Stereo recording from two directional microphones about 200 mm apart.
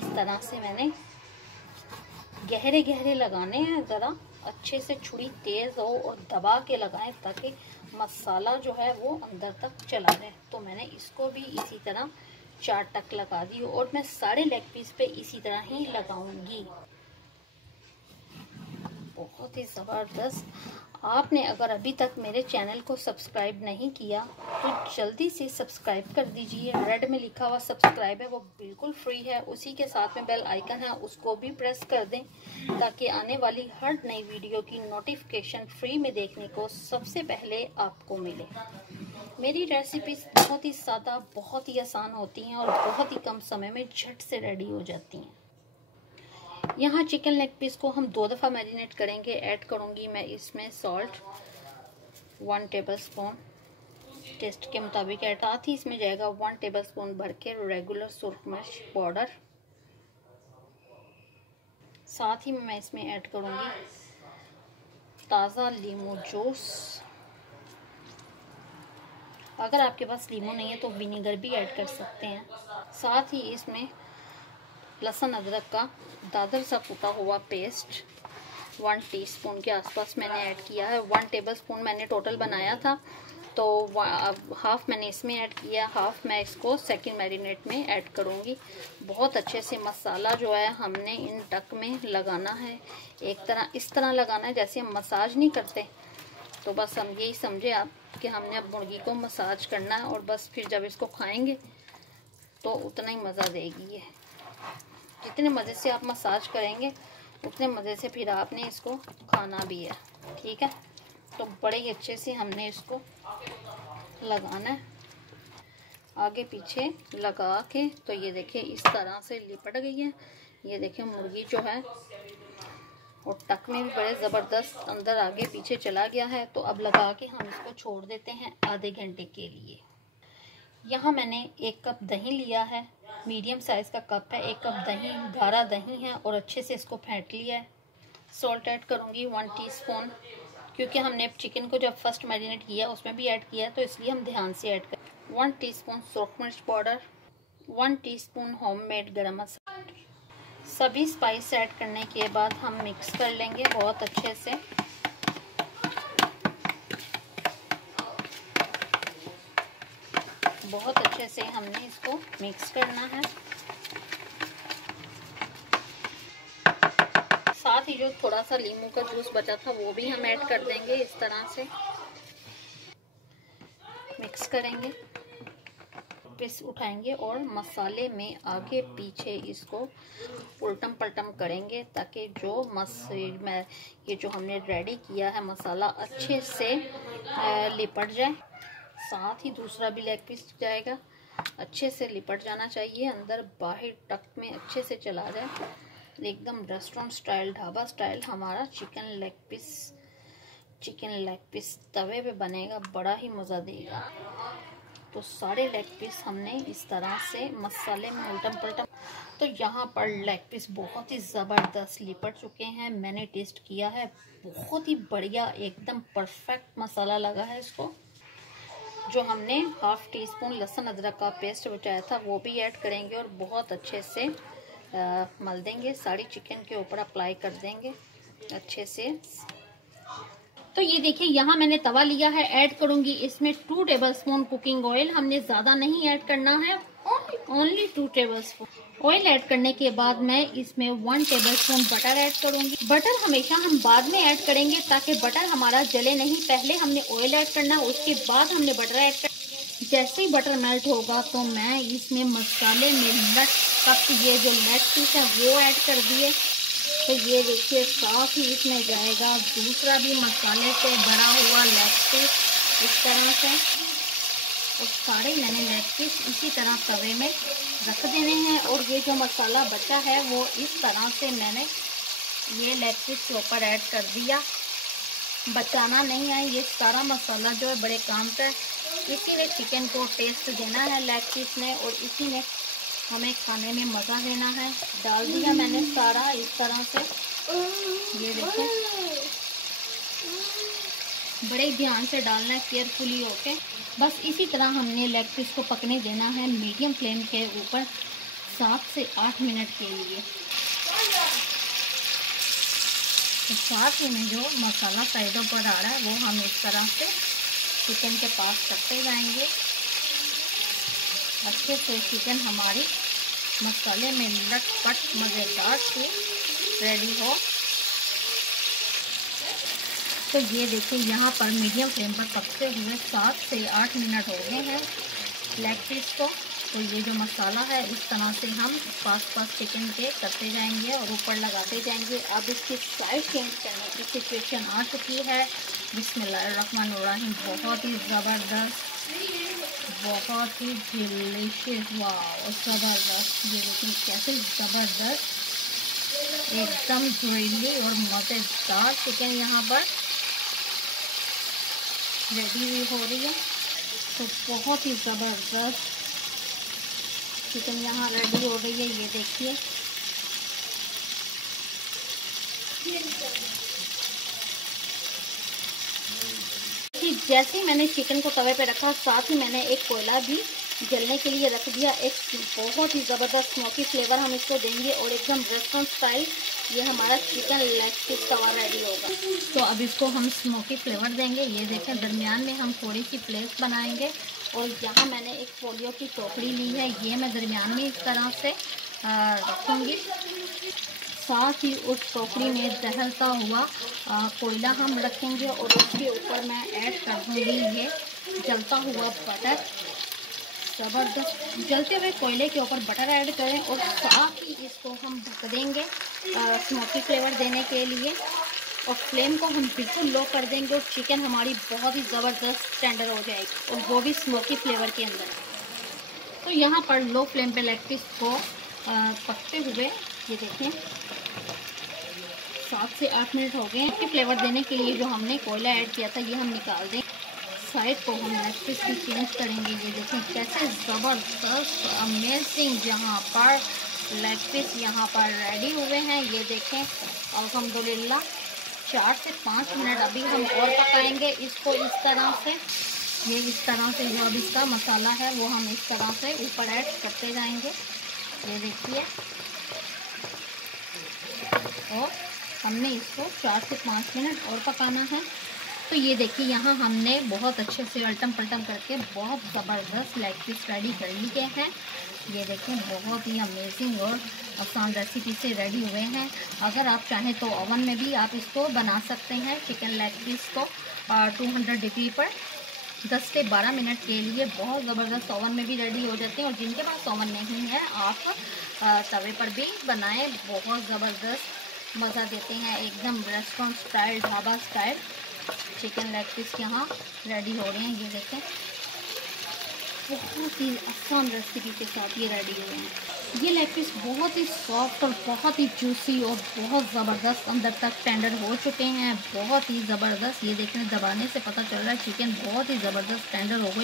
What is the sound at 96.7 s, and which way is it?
Chopping, 45° left (ahead or behind).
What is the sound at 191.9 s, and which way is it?
A woman's voice, 45° left (ahead or behind).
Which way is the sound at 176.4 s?
40° left (ahead or behind).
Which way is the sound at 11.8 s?
45° left (ahead or behind).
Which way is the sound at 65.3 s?
45° left (ahead or behind).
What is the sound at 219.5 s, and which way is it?
A woman's voice, 40° left (ahead or behind).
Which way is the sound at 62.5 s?
45° left (ahead or behind).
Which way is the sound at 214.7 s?
35° left (ahead or behind).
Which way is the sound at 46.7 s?
40° left (ahead or behind).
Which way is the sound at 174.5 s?
45° left (ahead or behind).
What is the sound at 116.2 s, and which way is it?
Chopping, 45° left (ahead or behind).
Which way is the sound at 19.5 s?
45° left (ahead or behind).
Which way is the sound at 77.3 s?
50° left (ahead or behind).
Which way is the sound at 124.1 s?
45° left (ahead or behind).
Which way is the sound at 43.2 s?
40° left (ahead or behind).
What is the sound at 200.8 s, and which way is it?
A woman's voice, 45° left (ahead or behind).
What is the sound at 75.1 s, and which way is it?
Speech, 40° left (ahead or behind).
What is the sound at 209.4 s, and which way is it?
A woman's voice, 35° left (ahead or behind).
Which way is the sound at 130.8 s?
35° left (ahead or behind).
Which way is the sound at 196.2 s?
45° left (ahead or behind).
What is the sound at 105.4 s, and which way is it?
Chopping, 45° left (ahead or behind).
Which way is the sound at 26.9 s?
45° left (ahead or behind).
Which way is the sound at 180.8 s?
45° left (ahead or behind).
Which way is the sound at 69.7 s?
40° left (ahead or behind).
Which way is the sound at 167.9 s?
45° left (ahead or behind).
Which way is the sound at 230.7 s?
40° left (ahead or behind).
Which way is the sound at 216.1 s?
35° left (ahead or behind).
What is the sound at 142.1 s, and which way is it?
A woman's voice, 35° left (ahead or behind).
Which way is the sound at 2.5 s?
45° left (ahead or behind).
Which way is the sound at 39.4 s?
45° left (ahead or behind).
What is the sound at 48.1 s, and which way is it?
A woman's voice, 35° left (ahead or behind).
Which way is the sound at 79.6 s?
50° left (ahead or behind).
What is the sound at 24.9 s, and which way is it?
A woman's voice, 40° left (ahead or behind).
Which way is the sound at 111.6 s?
40° left (ahead or behind).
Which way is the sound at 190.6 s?
45° left (ahead or behind).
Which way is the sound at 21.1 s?
45° left (ahead or behind).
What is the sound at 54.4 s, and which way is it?
A woman's voice, 35° left (ahead or behind).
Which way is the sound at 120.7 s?
50° left (ahead or behind).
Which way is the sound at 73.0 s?
40° left (ahead or behind).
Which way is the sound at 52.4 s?
45° left (ahead or behind).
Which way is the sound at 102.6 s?
50° left (ahead or behind).